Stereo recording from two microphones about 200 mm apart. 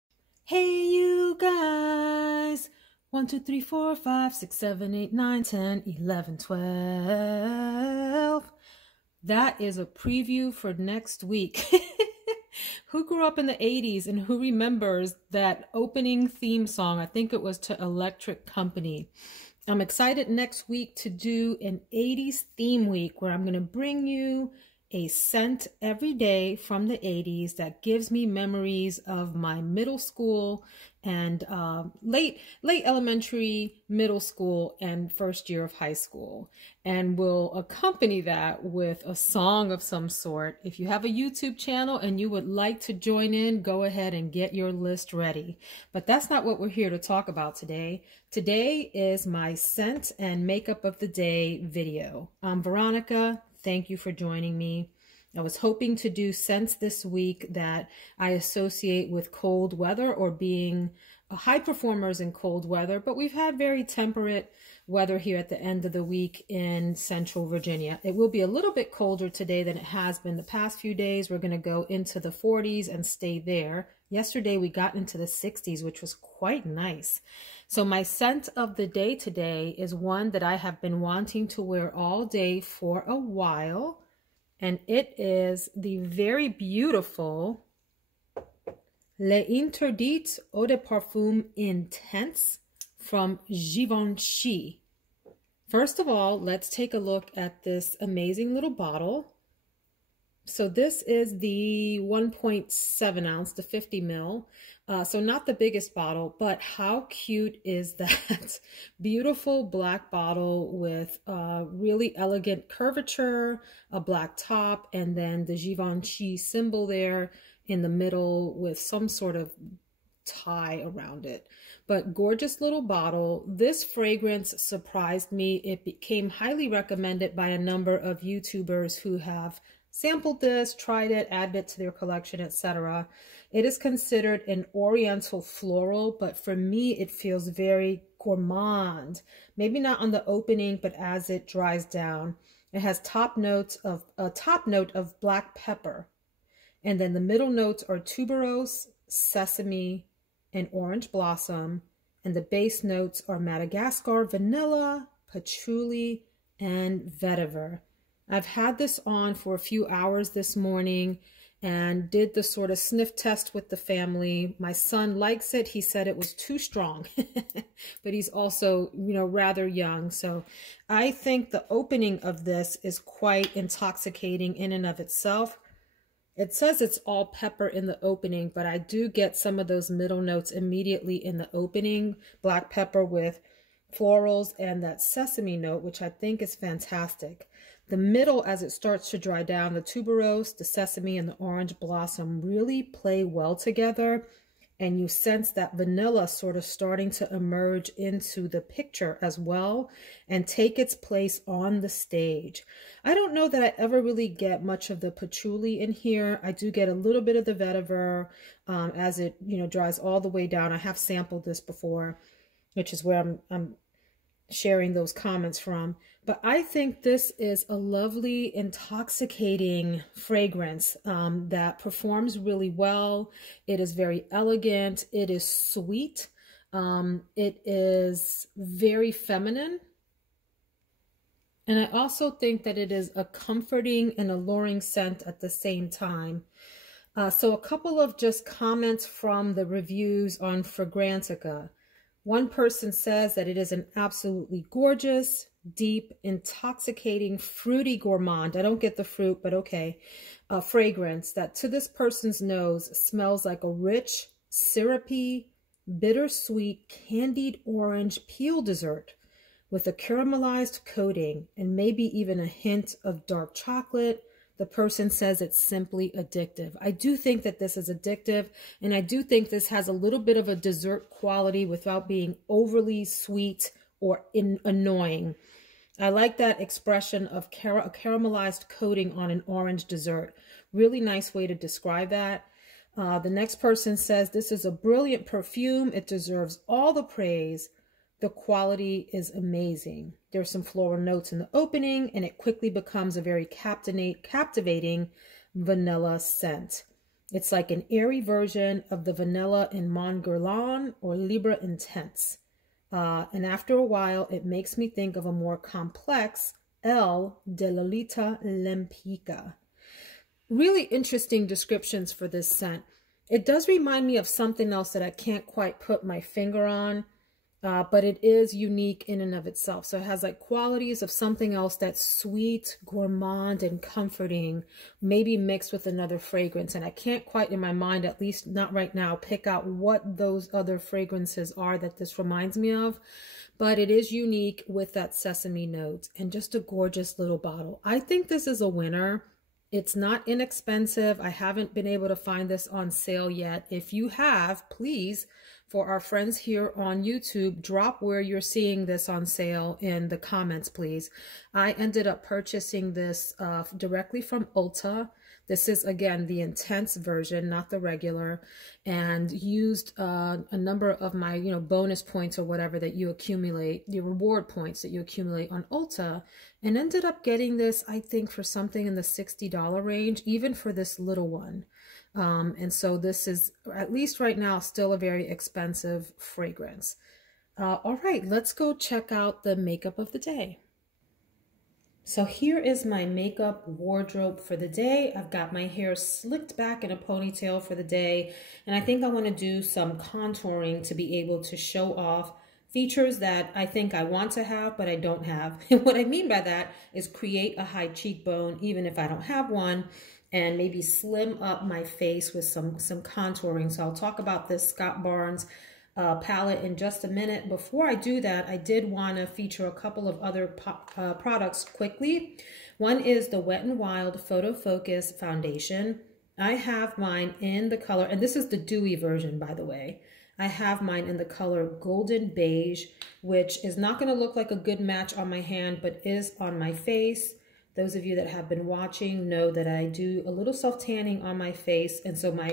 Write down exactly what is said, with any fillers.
Hey you guys, one, two, three, four, five, six, seven, eight, nine, ten, eleven, twelve. That is a preview for next week. Who grew up in the eighties and who remembers that opening theme song? I think it was to Electric Company. I'm excited next week to do an eighties theme week where I'm going to bring you a scent every day from the eighties that gives me memories of my middle school and uh, late late elementary, middle school, and first year of high school. And we'll accompany that with a song of some sort. If you have a YouTube channel and you would like to join in, go ahead and get your list ready. But that's not what we're here to talk about today. Today is my scent and makeup of the day video. I'm Veronica. Thank you for joining me. I was hoping to do scents this week that I associate with cold weather or being high performers in cold weather, but we've had very temperate weather here at the end of the week in Central Virginia. It will be a little bit colder today than it has been the past few days. We're going to go into the forties and stay there. Yesterday we got into the sixties, which was quite nice. So my scent of the day today is one that I have been wanting to wear all day for a while, and it is the very beautiful L'Interdit Eau de Parfum Intense from Givenchy. First of all, let's take a look at this amazing little bottle. So this is the one point seven ounce, the fifty mil. Uh, so not the biggest bottle, but how cute is that? Beautiful black bottle with uh, really elegant curvature, a black top, and then the Givenchy symbol there in the middle with some sort of tie around it. But gorgeous little bottle. This fragrance surprised me. It became highly recommended by a number of YouTubers who have sampled this, tried it, added it to their collection, et cetera. It is considered an oriental floral, but for me, it feels very gourmand. Maybe not on the opening, but as it dries down. It has top notes of a top note of black pepper. And then the middle notes are tuberose, sesame, and orange blossom. And the base notes are Madagascar, vanilla, patchouli, and vetiver. I've had this on for a few hours this morning and did the sort of sniff test with the family. My son likes it. He said it was too strong, but he's also, you know, rather young. So I think the opening of this is quite intoxicating in and of itself. It says it's all pepper in the opening, but I do get some of those middle notes immediately in the opening. Black pepper with florals and that sesame note, which I think is fantastic. The middle, as it starts to dry down, the tuberose, the sesame, and the orange blossom really play well together. And you sense that vanilla sort of starting to emerge into the picture as well and take its place on the stage. I don't know that I ever really get much of the patchouli in here. I do get a little bit of the vetiver um, as it, you know, dries all the way down. I have sampled this before, which is where I'm, I'm sharing those comments from. But I think this is a lovely, intoxicating fragrance um, that performs really well. It is very elegant. It is sweet. Um, it is very feminine. And I also think that it is a comforting and alluring scent at the same time. Uh, so a couple of just comments from the reviews on Fragrantica. One person says that it is an absolutely gorgeous, deep, intoxicating, fruity gourmand. I don't get the fruit, but okay. Uh, fragrance that to this person's nose smells like a rich, syrupy, bittersweet, candied orange peel dessert with a caramelized coating and maybe even a hint of dark chocolate. The person says it's simply addictive. I do think that this is addictive, and I do think this has a little bit of a dessert quality without being overly sweet or in annoying. I like that expression of car a caramelized coating on an orange dessert. Really nice way to describe that. Uh, the next person says this is a brilliant perfume. It deserves all the praise. The quality is amazing. There's some floral notes in the opening, and it quickly becomes a very captivate, captivating vanilla scent. It's like an airy version of the vanilla in Mon Guerlain or Libre Intense. Uh, and after a while, it makes me think of a more complex El de Lolita Lempicka. Really interesting descriptions for this scent. It does remind me of something else that I can't quite put my finger on. Uh, but it is unique in and of itself. So it has like qualities of something else that's sweet, gourmand, and comforting, maybe mixed with another fragrance. And I can't quite in my mind, at least not right now, pick out what those other fragrances are that this reminds me of. But it is unique with that sesame note and just a gorgeous little bottle. I think this is a winner. It's not inexpensive. I haven't been able to find this on sale yet. If you have, please, for our friends here on YouTube, drop where you're seeing this on sale in the comments, please. I ended up purchasing this uh, directly from Ulta. This is, again, the intense version, not the regular, and used uh, a number of my, you know, bonus points or whatever that you accumulate, the reward points that you accumulate on Ulta, and ended up getting this, I think, for something in the sixty dollar range, even for this little one. Um, and so this is, at least right now, still a very expensive fragrance. Uh, all right, let's go check out the makeup of the day. So here is my makeup wardrobe for the day. I've got my hair slicked back in a ponytail for the day. And I think I want to do some contouring to be able to show off features that I think I want to have, but I don't have. And what I mean by that is create a high cheekbone, even if I don't have one, and maybe slim up my face with some, some contouring. So I'll talk about this Scott Barnes uh, palette in just a minute. Before I do that, I did want to feature a couple of other uh, products quickly. One is the Wet n Wild Photo Focus Foundation. I have mine in the color, and this is the dewy version, by the way. I have mine in the color Golden Beige, which is not going to look like a good match on my hand, but is on my face. Those of you that have been watching know that I do a little self-tanning on my face, and so my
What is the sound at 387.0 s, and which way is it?
Speech, 55° left (ahead or behind).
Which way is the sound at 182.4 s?
40° left (ahead or behind).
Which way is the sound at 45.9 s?
40° left (ahead or behind).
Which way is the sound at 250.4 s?
45° left (ahead or behind).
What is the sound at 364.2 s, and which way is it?
Speech, 55° left (ahead or behind).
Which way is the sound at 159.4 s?
50° left (ahead or behind).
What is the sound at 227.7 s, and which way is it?
Speech, 50° left (ahead or behind).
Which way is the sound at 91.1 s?
45° left (ahead or behind).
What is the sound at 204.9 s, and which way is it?
Speech, 45° left (ahead or behind).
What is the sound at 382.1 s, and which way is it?
A woman's voice, 50° left (ahead or behind).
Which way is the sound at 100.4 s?
45° left (ahead or behind).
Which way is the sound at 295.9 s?
50° left (ahead or behind).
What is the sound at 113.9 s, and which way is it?
Speech, 45° left (ahead or behind).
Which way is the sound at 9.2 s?
30° left (ahead or behind).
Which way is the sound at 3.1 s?
35° left (ahead or behind).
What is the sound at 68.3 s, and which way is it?
Speech, 40° left (ahead or behind).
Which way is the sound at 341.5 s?
50° left (ahead or behind).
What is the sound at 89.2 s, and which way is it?
Speech, 40° left (ahead or behind).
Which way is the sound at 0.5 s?
30° left (ahead or behind).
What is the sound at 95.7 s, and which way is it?
Speech, 45° left (ahead or behind).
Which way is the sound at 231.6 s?
40° left (ahead or behind).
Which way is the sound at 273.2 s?
45° left (ahead or behind).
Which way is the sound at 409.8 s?
60° left (ahead or behind).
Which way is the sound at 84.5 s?
10° left (ahead or behind).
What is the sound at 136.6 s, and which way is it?
Speech, 50° left (ahead or behind).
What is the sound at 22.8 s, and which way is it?
Speech, 40° left (ahead or behind).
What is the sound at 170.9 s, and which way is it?
A woman's voice, 30° left (ahead or behind).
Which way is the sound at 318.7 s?
50° left (ahead or behind).